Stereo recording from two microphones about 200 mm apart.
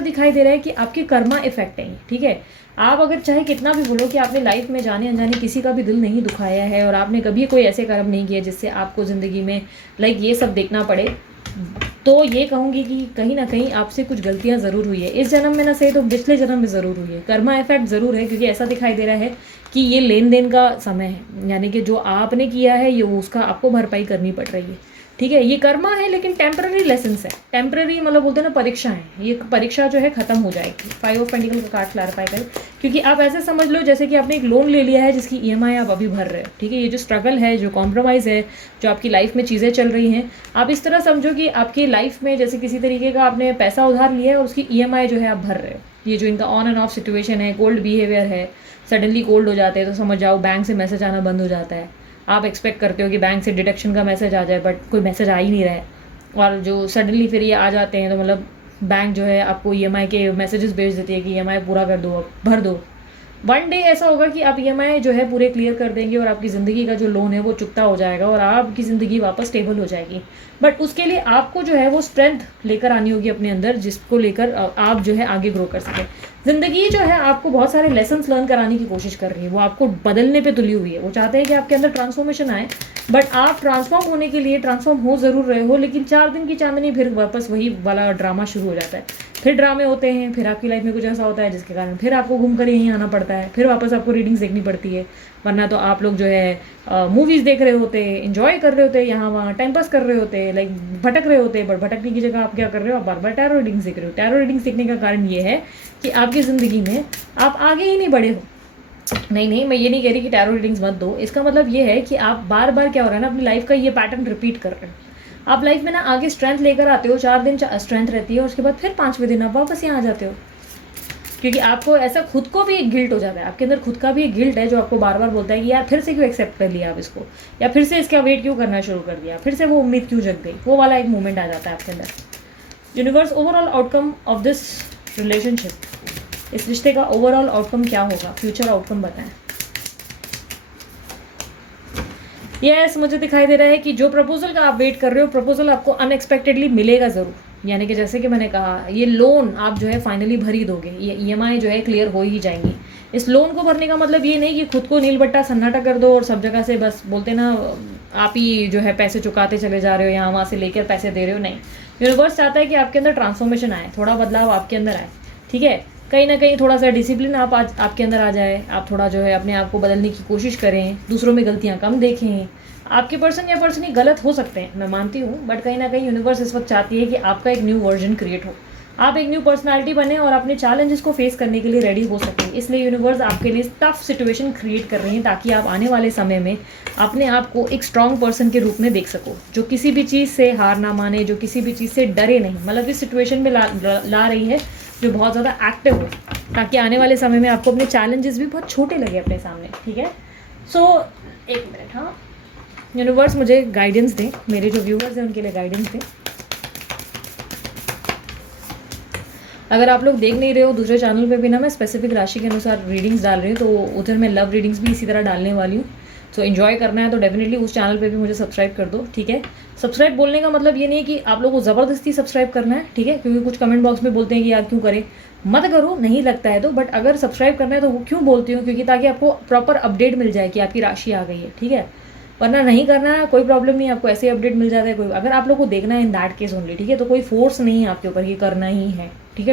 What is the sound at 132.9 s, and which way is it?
Speech, 60° right (ahead or behind).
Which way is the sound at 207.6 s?
35° right (ahead or behind).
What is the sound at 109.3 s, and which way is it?
A woman's voice, 60° right (ahead or behind).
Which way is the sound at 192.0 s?
55° right (ahead or behind).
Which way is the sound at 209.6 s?
55° right (ahead or behind).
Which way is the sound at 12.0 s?
55° right (ahead or behind).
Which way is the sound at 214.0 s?
55° right (ahead or behind).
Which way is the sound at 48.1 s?
55° right (ahead or behind).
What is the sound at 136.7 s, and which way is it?
Speech, 55° right (ahead or behind).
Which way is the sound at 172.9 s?
55° right (ahead or behind).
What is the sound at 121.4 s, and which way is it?
Speech, 55° right (ahead or behind).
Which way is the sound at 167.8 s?
55° right (ahead or behind).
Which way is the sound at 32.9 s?
60° right (ahead or behind).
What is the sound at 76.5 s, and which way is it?
A woman's voice, 55° right (ahead or behind).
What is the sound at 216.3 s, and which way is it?
A woman's voice, 55° right (ahead or behind).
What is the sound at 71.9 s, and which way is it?
A woman's voice, 55° right (ahead or behind).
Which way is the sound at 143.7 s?
55° right (ahead or behind).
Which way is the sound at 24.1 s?
55° right (ahead or behind).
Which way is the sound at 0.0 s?
55° right (ahead or behind).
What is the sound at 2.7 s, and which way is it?
A woman's voice, 60° right (ahead or behind).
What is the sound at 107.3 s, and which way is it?
A woman's voice, 55° right (ahead or behind).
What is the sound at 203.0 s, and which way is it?
A woman's voice, 55° right (ahead or behind).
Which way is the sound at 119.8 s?
55° right (ahead or behind).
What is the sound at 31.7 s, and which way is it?
Speech, 60° right (ahead or behind).